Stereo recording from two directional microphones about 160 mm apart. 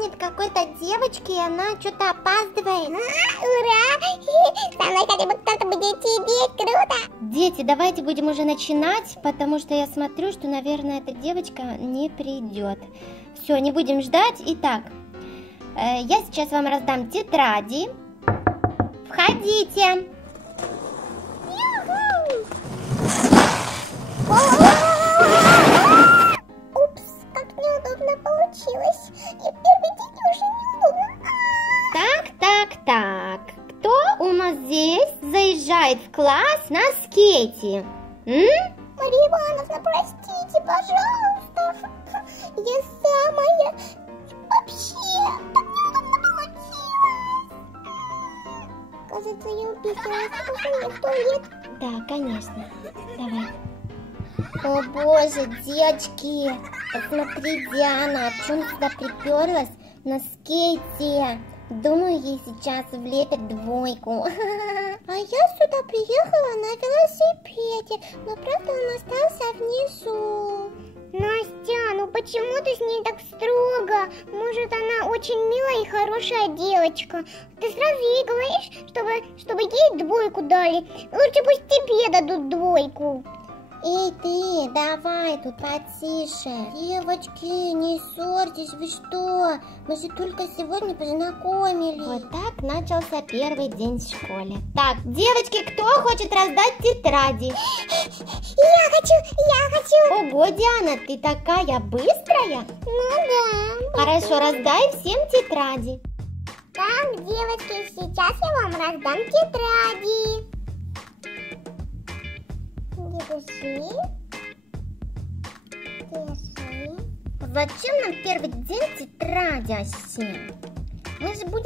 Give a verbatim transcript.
Нет какой-то девочки, и она что-то опаздывает. А, ура! Со мной хотя бы кто-то будет сидеть, круто! Дети, давайте будем уже начинать, потому что я смотрю, что, наверное, эта девочка не придет. Все, не будем ждать. Итак, э, я сейчас вам раздам тетради. Входите. Упс, как неудобно получилось. И в первый день уже неудобно. Так, так, так. Кто у нас здесь заезжает в класс на скейте? М? Мария Ивановна, простите, пожалуйста. Я самая. Вообще, так неудобно получилось. Кажется, я убежала уже в туалет. Да, конечно. Давай. О боже, девочки, посмотри, Диана, а что она сюда приперлась на скейте? Думаю, ей сейчас влепят двойку. А я сюда приехала на велосипеде, но правда он остался внизу. Настя, ну почему ты с ней так строго? Может, она очень милая и хорошая девочка. Ты сразу ей говоришь, чтобы, чтобы ей двойку дали. Лучше пусть тебе дадут двойку. Эй ты, давай тут потише. Девочки, не ссорьтесь, вы что? Мы же только сегодня познакомились. Вот так начался первый день в школе. Так, девочки, кто хочет раздать тетради? Я хочу, я хочу. Ого, Диана, ты такая быстрая. Ну да. Хорошо, раздай всем тетради. Так, девочки, сейчас я вам раздам тетради. Держи. Держи. Зачем нам первый день тетради, Ася? Мы же будем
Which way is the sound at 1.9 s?
20° left (ahead or behind).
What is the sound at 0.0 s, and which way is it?
Music, 20° left (ahead or behind).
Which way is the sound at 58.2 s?
Centre (ahead or behind).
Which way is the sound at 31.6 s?
20° right (ahead or behind).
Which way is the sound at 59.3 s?
25° left (ahead or behind).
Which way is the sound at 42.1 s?
30° right (ahead or behind).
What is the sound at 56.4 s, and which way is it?
A child's voice, centre (ahead or behind).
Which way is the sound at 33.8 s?
5° right (ahead or behind).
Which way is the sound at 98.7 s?
90° right.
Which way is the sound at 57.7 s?
25° left (ahead or behind).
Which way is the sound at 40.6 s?
20° right (ahead or behind).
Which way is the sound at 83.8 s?
25° left (ahead or behind).